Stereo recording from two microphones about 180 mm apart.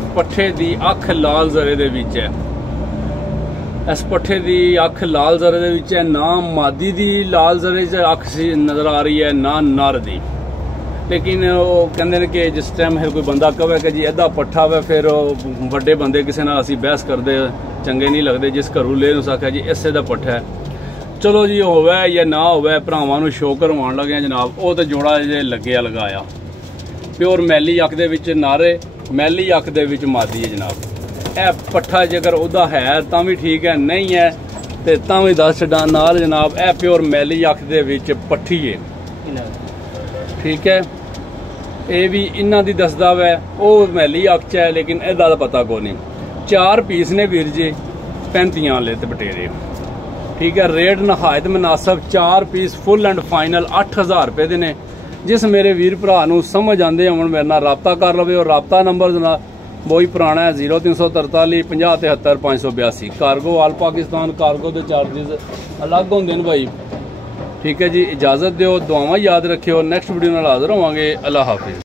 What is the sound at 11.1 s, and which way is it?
Speech, 5° right (ahead or behind).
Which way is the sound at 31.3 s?
10° right (ahead or behind).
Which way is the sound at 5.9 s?
20° right (ahead or behind).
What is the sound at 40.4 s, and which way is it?
Speech, 10° right (ahead or behind).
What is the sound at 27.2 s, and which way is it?
Speech, centre (ahead or behind).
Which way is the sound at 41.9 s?
10° right (ahead or behind).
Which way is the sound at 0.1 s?
5° right (ahead or behind).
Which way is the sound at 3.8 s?
5° right (ahead or behind).